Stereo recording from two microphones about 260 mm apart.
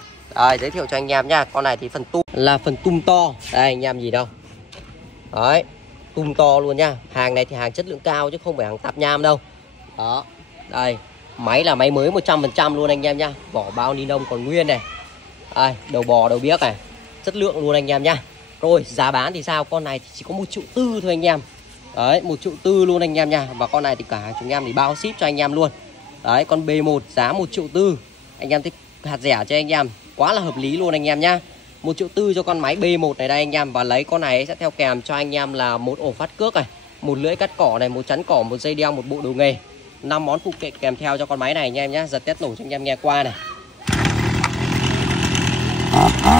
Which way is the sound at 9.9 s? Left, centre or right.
Centre.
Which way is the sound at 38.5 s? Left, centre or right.
Centre.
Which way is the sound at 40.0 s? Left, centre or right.
Centre.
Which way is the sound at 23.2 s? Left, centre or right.
Centre.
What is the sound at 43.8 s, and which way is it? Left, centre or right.
Chainsaw, centre.